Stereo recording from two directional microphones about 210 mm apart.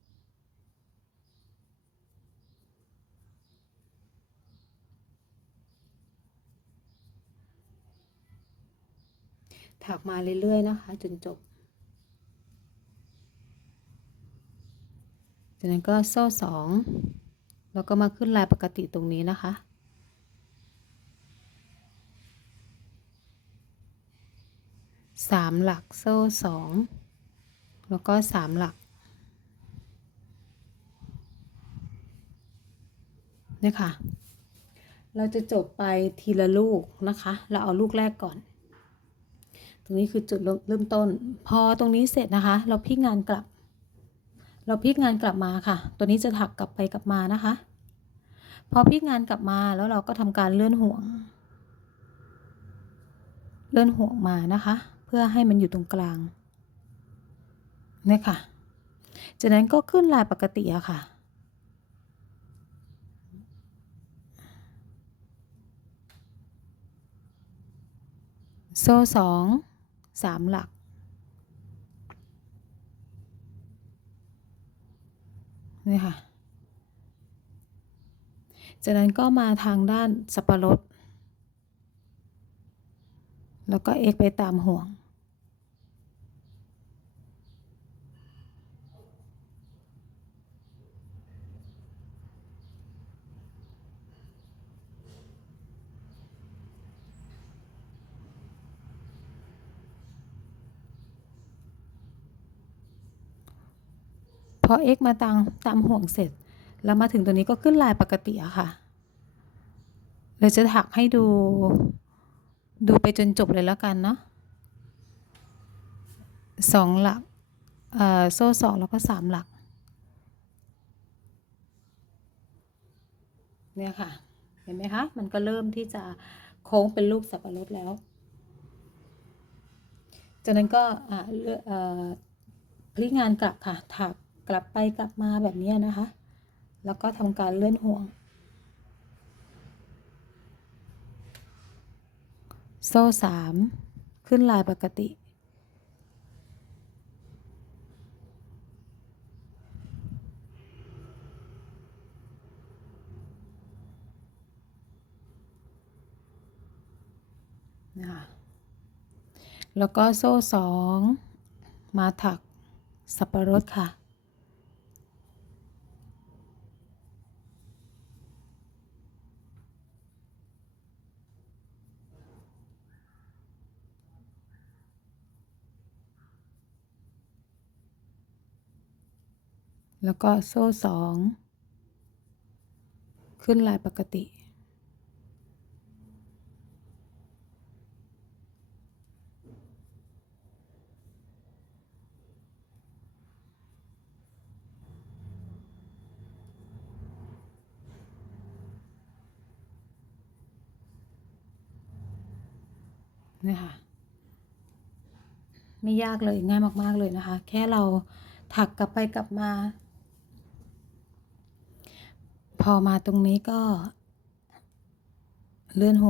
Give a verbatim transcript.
ถักมาเรื่อยๆนะคะจนจบจากนั้นก็โซ่สองแล้วก็มาขึ้นลายปกติตรงนี้นะคะสามหลักโซ่สองแล้วก็สามหลักเนี่ยค่ะเราจะจบไปทีละลูกนะคะเราเอาลูกแรกก่อนตรงนี้คือจุดเริ่มต้นพอตรงนี้เสร็จนะคะเราพลิกงานกลับเราพลิกงานกลับมาค่ะตัวนี้จะถักกลับไปกลับมานะคะพอพลิกงานกลับมาแล้วเราก็ทำการเลื่อนห่วงเลื่อนห่วงมานะคะเพื่อให้มันอยู่ตรงกลางเนี่ยค่ะจากนั้นก็ขึ้นลายปกติอะค่ะโซ่สองสามหลักนี่ค่ะจากนั้นก็มาทางด้านสับปะรดแล้วก็เอ็กไปตามห่วงพอ x มาตามตามห่วงเสร็จแล้วมาถึงตัวนี้ก็ขึ้นลายปกติอะค่ะเราจะถักให้ดูดูไปจนจบเลยแล้วกันเนาะสองหลักเอ่อโซ่สองแล้วก็สามหลักเนี่ยค่ะเห็นไหมคะมันก็เริ่มที่จะโค้งเป็นรูปสับปะรดแล้วจากนั้นก็อ่าเอ่อพลิกงานกลับค่ะถักกลับไปกลับมาแบบนี้นะคะแล้วก็ทำการเลื่อนห่วงโซ่สามขึ้นลายปกตินะคะแล้วก็โซ่สองมาถักสับปะรดค่ะแล้วก็โซ่สองขึ้นลายปกตินี่ค่ะไม่ยากเลยง่ายมากๆเลยนะคะแค่เราถักกลับไปกลับมาพอมาตรงนี้ก็เลื่อนหัว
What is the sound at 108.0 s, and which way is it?
A woman's voice, 40° left (ahead or behind).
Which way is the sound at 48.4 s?
40° left (ahead or behind).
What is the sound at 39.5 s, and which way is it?
Speech, 35° left (ahead or behind).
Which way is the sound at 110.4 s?
40° left (ahead or behind).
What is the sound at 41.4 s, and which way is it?
Speech, 35° left (ahead or behind).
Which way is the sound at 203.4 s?
30° left (ahead or behind).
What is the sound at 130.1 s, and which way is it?
A woman's voice, 35° left (ahead or behind).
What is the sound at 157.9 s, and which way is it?
Speech, 10° left (ahead or behind).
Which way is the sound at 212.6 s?
35° left (ahead or behind).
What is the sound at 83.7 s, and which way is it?
A woman's voice, 40° left (ahead or behind).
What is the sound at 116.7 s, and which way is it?
A woman's voice, 40° left (ahead or behind).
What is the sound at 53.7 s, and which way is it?
Speech, 35° left (ahead or behind).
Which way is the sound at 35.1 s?
35° left (ahead or behind).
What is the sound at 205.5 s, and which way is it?
A woman's voice, 5° left (ahead or behind).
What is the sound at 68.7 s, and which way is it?
A woman's voice, 45° left (ahead or behind).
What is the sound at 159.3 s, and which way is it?
Speech, 20° left (ahead or behind).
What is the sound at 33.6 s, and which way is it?
Speech, 40° left (ahead or behind).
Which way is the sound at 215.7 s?
35° left (ahead or behind).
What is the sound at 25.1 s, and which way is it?
A woman's voice, 40° left (ahead or behind).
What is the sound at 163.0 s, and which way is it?
A woman's voice, 40° left (ahead or behind).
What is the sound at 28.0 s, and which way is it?
A woman's voice, 45° left (ahead or behind).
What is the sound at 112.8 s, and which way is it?
A woman's voice, 45° left (ahead or behind).